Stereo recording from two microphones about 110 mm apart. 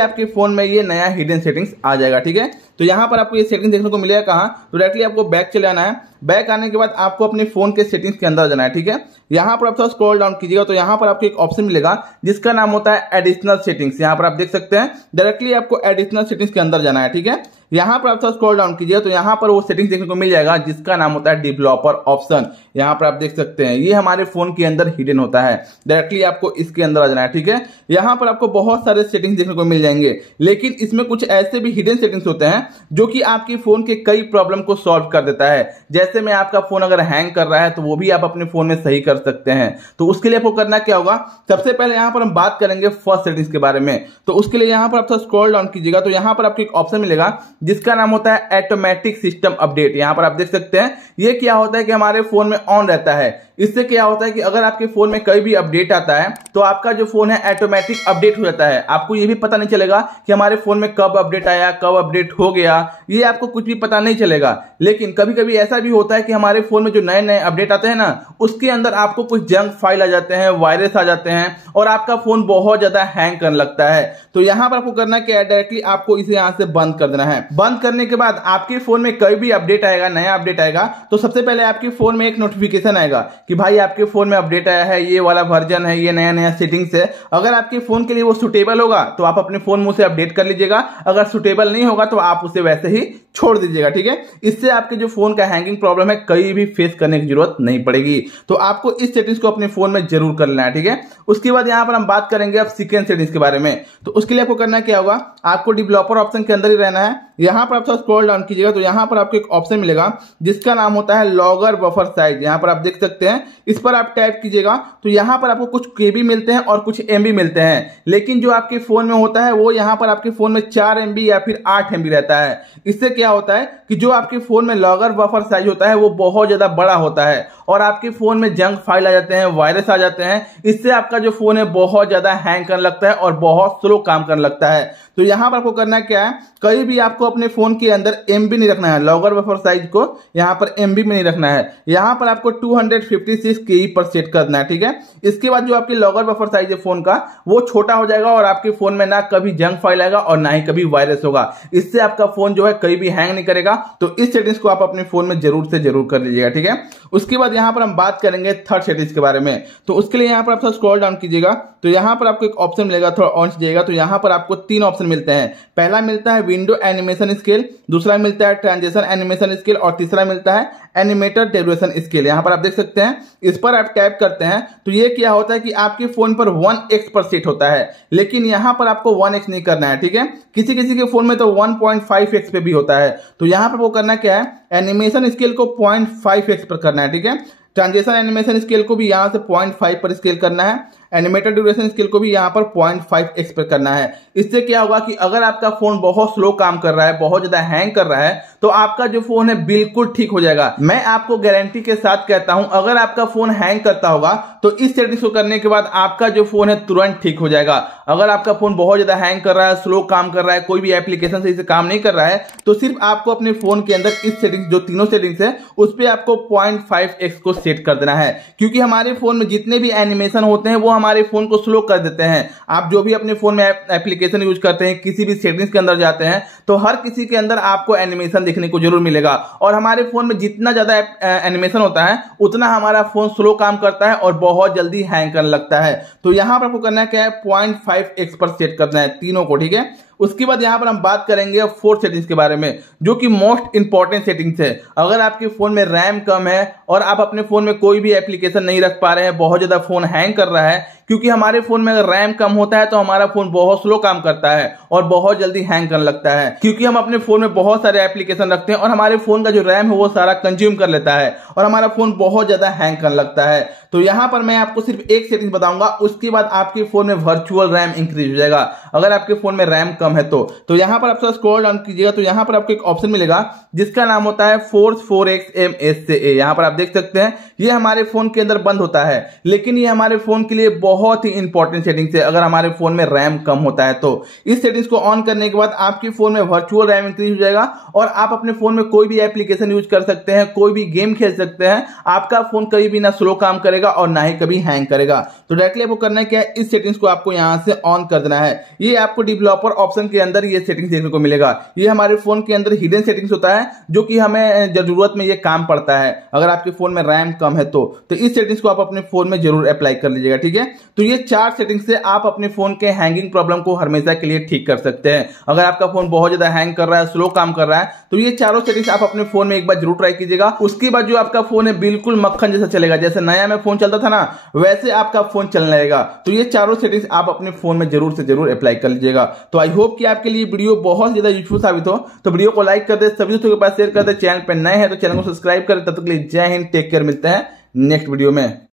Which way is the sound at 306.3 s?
45° right (ahead or behind).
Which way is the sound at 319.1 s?
25° right (ahead or behind).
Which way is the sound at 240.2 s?
50° right (ahead or behind).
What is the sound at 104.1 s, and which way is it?
Speech, 50° right (ahead or behind).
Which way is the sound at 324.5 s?
40° right (ahead or behind).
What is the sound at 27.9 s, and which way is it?
Speech, 45° right (ahead or behind).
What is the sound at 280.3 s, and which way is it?
Speech, 25° right (ahead or behind).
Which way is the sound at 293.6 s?
20° right (ahead or behind).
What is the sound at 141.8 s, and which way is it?
A man's voice, 35° right (ahead or behind).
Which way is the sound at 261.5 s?
35° right (ahead or behind).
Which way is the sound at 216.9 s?
15° right (ahead or behind).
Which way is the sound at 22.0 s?
45° right (ahead or behind).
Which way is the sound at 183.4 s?
40° right (ahead or behind).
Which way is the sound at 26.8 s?
30° right (ahead or behind).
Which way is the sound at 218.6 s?
40° right (ahead or behind).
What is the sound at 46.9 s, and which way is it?
Speech, 25° right (ahead or behind).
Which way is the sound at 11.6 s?
35° right (ahead or behind).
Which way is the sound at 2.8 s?
60° right (ahead or behind).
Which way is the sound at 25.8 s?
50° right (ahead or behind).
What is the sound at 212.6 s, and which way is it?
A man's voice, 40° right (ahead or behind).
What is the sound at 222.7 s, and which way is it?
A man's voice, 40° right (ahead or behind).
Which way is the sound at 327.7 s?
25° right (ahead or behind).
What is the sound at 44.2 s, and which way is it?
Speech, 45° right (ahead or behind).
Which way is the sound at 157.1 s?
45° right (ahead or behind).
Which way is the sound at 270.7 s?
55° right (ahead or behind).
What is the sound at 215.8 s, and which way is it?
A man's voice, 40° right (ahead or behind).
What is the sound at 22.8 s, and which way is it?
Speech, 50° right (ahead or behind).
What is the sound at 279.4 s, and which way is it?
Speech, 45° right (ahead or behind).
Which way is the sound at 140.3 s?
35° right (ahead or behind).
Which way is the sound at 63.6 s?
15° right (ahead or behind).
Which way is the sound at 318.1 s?
40° right (ahead or behind).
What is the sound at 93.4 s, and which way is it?
Speech, 35° right (ahead or behind).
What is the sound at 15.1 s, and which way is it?
Speech, 45° right (ahead or behind).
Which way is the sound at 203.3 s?
25° right (ahead or behind).